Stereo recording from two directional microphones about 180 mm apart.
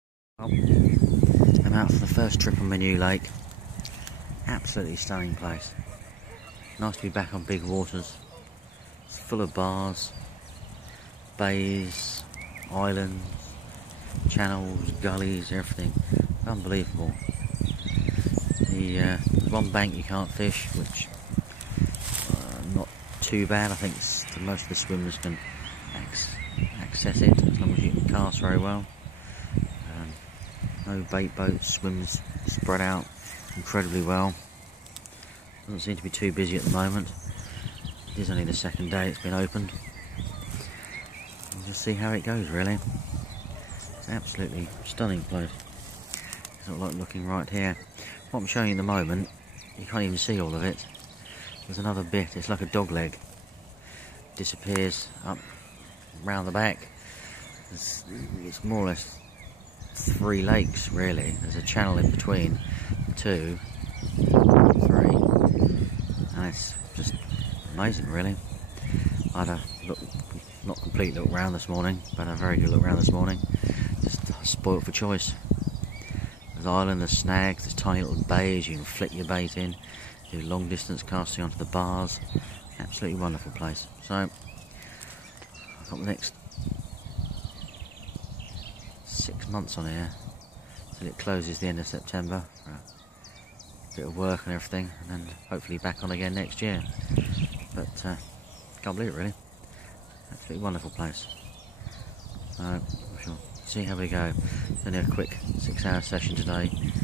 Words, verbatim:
I'm out for the first trip on my new lake. Absolutely stunning place. Nice to be back on big waters. It's full of bars, bays, islands, channels, gullies, everything. Unbelievable. The uh, there's one bank you can't fish, which uh, not too bad. I think it's, most of the swimmers can access it as long as you can cast very well. Um, no bait boat, swims spread out incredibly well. Doesn't seem to be too busy at the moment. It is only the second day it's been opened. We'll just see how it goes, really. It's an absolutely stunning place. It's not like looking right here. What I'm showing you at the moment, you can't even see all of it. There's another bit, it's like a dog leg. Disappears up round the back. It's, it's more or less three lakes, really. There's a channel in between the two, three, and it's just amazing, really. I had a look, not complete look round this morning, but a very good look round this morning. Just spoilt for choice. There's island, there's snags, there's tiny little bays you can flick your bait in, do long distance casting onto the bars. Absolutely wonderful place. So I've got the next six months on here till it closes the end of September for a bit of work and everything, and then hopefully back on again next year. But uh, can't believe it, really. Absolutely wonderful place. So we shall see how we go. It's only a quick six hour session today.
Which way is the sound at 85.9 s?
5° left (ahead or behind).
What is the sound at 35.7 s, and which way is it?
Speech, 10° left (ahead or behind).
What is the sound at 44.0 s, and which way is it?
Speech, 15° left (ahead or behind).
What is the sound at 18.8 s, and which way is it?
Speech, 10° left (ahead or behind).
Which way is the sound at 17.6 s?
65° left (ahead or behind).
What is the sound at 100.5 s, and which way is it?
Speech, 10° left (ahead or behind).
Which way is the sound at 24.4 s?
15° left (ahead or behind).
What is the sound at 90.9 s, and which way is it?
Speech, 10° left (ahead or behind).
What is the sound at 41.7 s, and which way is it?
Speech, 15° left (ahead or behind).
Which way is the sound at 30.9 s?
15° left (ahead or behind).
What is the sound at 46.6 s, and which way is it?
Speech, 10° left (ahead or behind).